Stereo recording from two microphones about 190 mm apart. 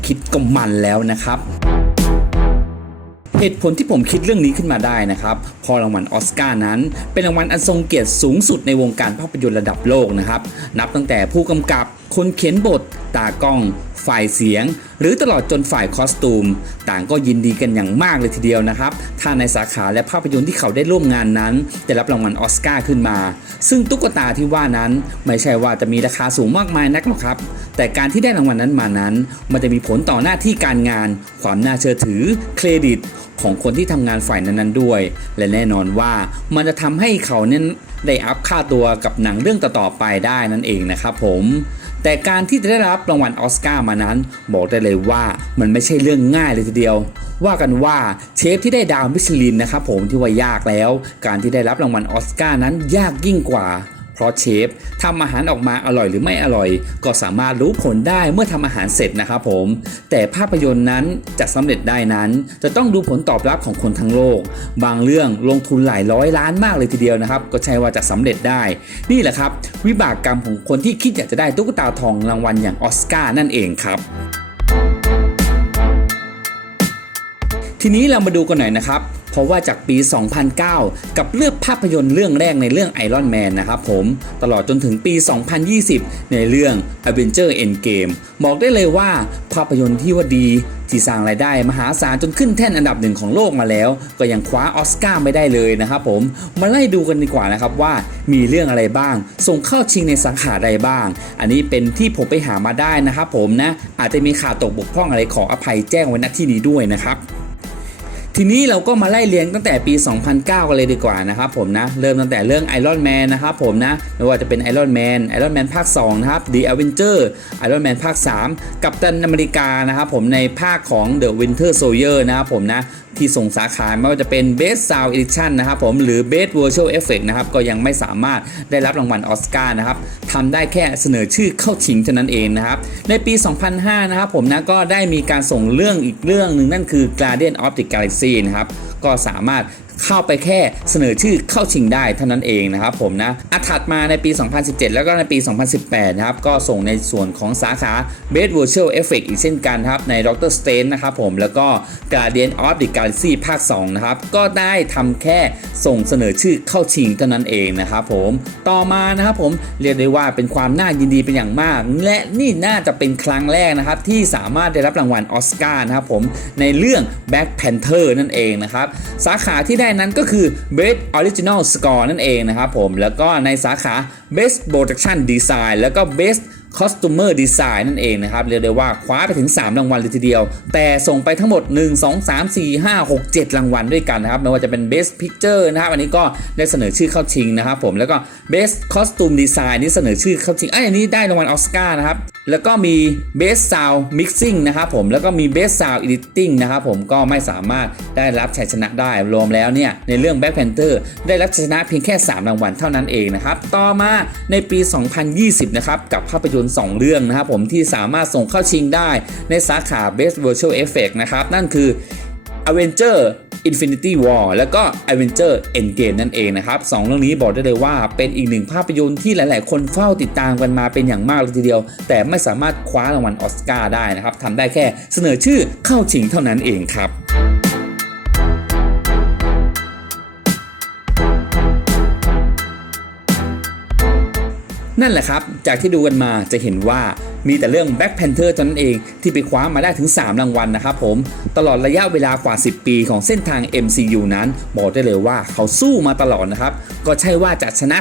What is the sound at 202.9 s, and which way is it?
Speech, 65° right (ahead or behind).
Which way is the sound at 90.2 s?
60° right (ahead or behind).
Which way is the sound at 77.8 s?
60° right (ahead or behind).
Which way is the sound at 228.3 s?
Centre (ahead or behind).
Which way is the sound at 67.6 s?
60° right (ahead or behind).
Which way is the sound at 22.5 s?
60° right (ahead or behind).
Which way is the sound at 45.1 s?
60° right (ahead or behind).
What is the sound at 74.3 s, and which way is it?
Music, centre (ahead or behind).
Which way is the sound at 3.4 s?
60° right (ahead or behind).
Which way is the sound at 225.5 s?
60° right (ahead or behind).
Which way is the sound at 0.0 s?
60° right (ahead or behind).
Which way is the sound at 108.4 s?
60° right (ahead or behind).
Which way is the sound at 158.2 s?
60° right (ahead or behind).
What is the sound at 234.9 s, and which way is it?
Speech, 60° right (ahead or behind).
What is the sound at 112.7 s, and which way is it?
Speech, 55° right (ahead or behind).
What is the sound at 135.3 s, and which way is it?
Speech, 55° right (ahead or behind).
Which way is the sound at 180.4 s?
60° right (ahead or behind).